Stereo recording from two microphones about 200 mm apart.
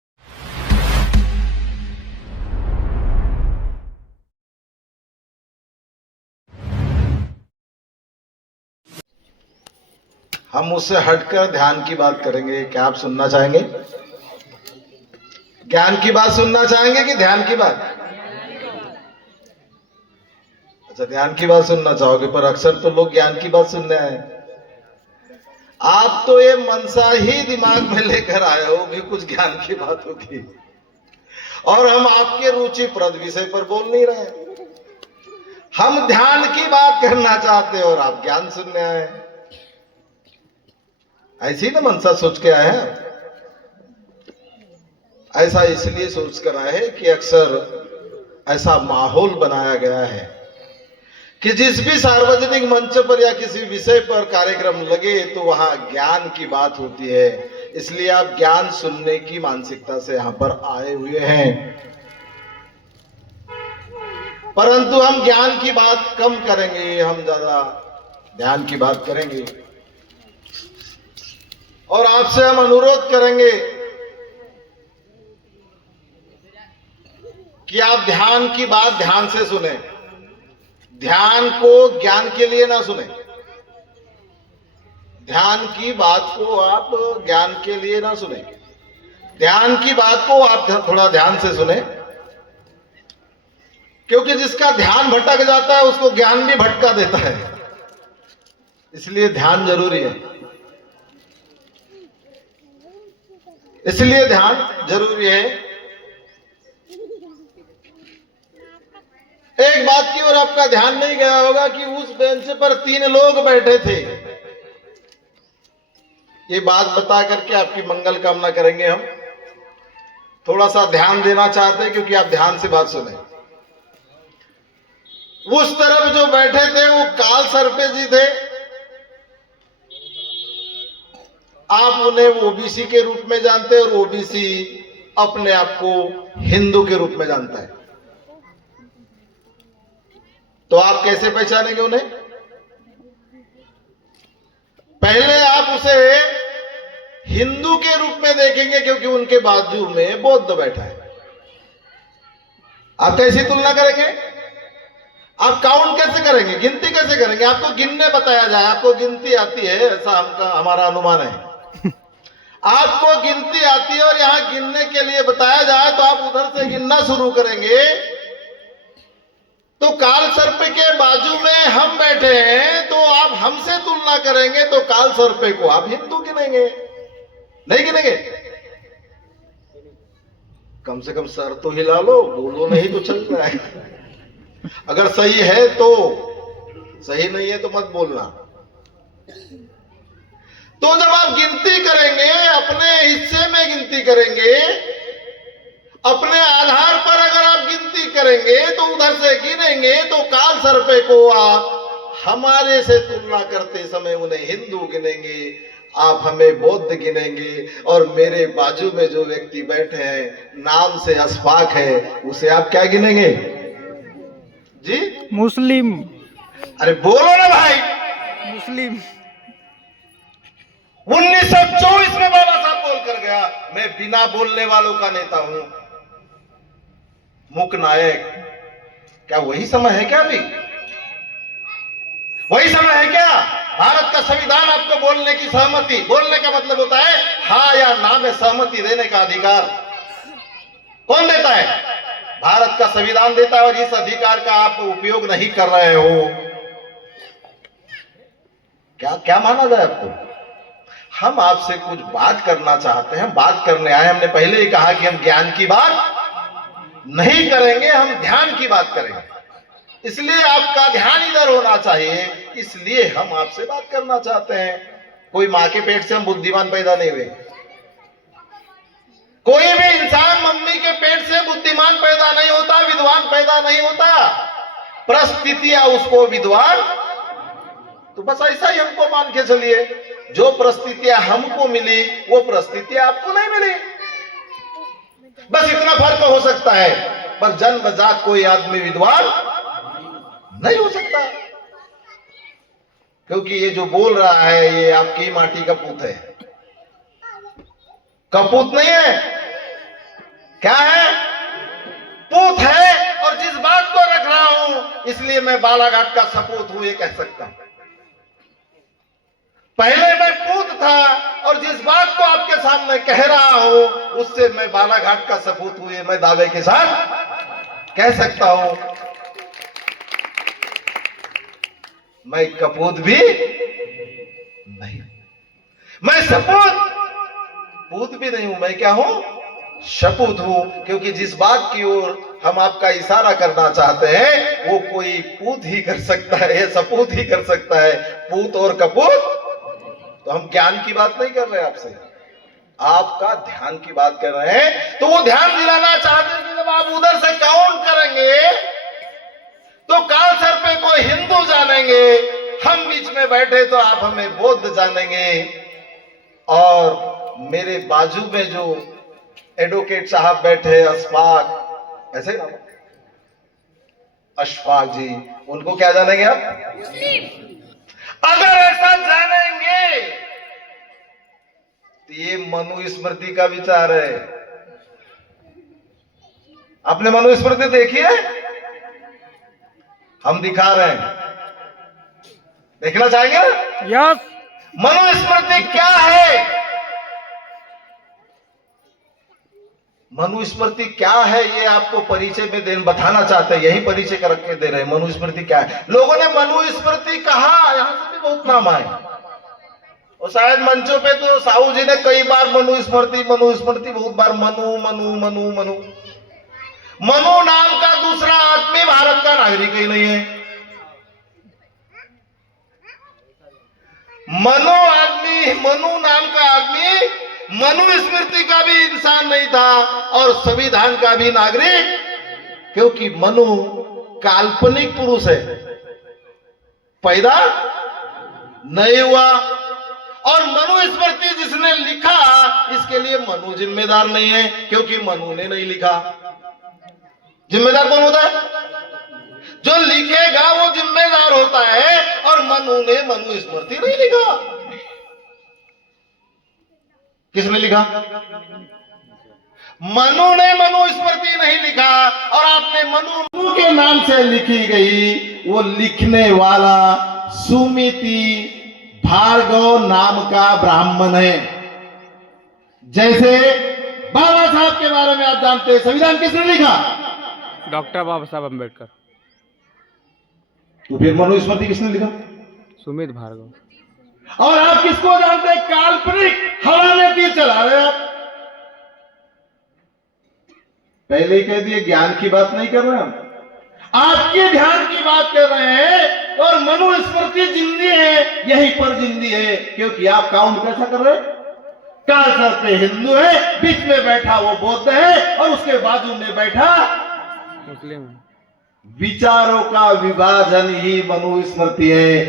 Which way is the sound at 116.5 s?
25° left (ahead or behind).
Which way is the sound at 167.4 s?
20° left (ahead or behind).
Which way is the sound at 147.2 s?
25° left (ahead or behind).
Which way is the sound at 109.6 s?
25° left (ahead or behind).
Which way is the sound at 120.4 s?
25° left (ahead or behind).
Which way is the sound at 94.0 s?
25° left (ahead or behind).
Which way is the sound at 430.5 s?
30° left (ahead or behind).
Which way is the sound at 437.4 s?
25° left (ahead or behind).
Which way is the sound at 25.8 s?
20° left (ahead or behind).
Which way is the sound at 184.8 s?
25° left (ahead or behind).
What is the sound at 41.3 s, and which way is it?
A man's voice, 20° left (ahead or behind).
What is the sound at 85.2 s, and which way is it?
A man's voice, 25° left (ahead or behind).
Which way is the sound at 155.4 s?
25° left (ahead or behind).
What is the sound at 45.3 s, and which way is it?
A man's voice, 20° left (ahead or behind).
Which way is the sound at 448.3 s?
50° right (ahead or behind).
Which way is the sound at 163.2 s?
25° left (ahead or behind).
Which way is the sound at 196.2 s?
20° left (ahead or behind).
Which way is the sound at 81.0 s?
25° left (ahead or behind).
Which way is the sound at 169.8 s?
25° left (ahead or behind).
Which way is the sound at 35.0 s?
30° left (ahead or behind).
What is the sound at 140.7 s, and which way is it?
A man's voice, 25° left (ahead or behind).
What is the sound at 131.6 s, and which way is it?
A man's voice, 25° left (ahead or behind).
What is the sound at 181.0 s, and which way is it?
A man's voice, 25° left (ahead or behind).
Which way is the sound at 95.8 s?
25° left (ahead or behind).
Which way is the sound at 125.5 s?
20° left (ahead or behind).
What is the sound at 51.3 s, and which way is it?
A man's voice, 20° left (ahead or behind).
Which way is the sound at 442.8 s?
25° left (ahead or behind).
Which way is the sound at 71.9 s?
20° left (ahead or behind).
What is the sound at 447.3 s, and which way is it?
Music, 30° left (ahead or behind).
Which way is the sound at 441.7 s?
25° left (ahead or behind).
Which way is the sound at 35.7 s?
20° left (ahead or behind).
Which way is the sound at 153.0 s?
25° left (ahead or behind).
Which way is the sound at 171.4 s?
25° left (ahead or behind).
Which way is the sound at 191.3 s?
25° left (ahead or behind).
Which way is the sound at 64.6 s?
20° left (ahead or behind).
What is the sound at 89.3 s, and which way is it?
A man's voice, 25° left (ahead or behind).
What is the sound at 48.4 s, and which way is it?
A man's voice, 20° left (ahead or behind).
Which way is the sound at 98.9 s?
20° left (ahead or behind).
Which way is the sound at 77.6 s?
25° left (ahead or behind).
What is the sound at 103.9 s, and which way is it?
A man's voice, 25° left (ahead or behind).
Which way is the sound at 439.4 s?
25° left (ahead or behind).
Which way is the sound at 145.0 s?
25° left (ahead or behind).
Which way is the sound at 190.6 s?
20° left (ahead or behind).